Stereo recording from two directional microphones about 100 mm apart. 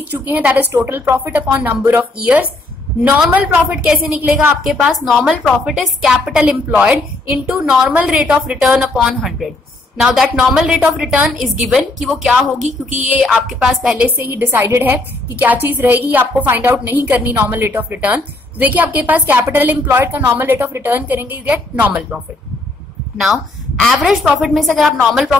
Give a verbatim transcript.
चुके हैं, that is total profit upon number of years. Normal profit कैसे निकलेगा आपके पास? Normal profit is capital employed into normal rate of return upon hundred. Now that normal rate of return is given कि वो क्या होगी, क्योंकि ये आपके पास पहले से ही डिसाइडेड है कि क्या चीज रहेगी, आपको फाइंड आउट नहीं करनी नॉर्मल रेट ऑफ रिटर्न। देखिए आपके पास कैपिटल एम्प्लॉयड का नॉर्मल रेट ऑफ रिटर्न करेंगे, you get normal profit. Now average profit में से अगर आप नॉर्मल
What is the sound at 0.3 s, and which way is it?
A woman's voice, 15° right (ahead or behind).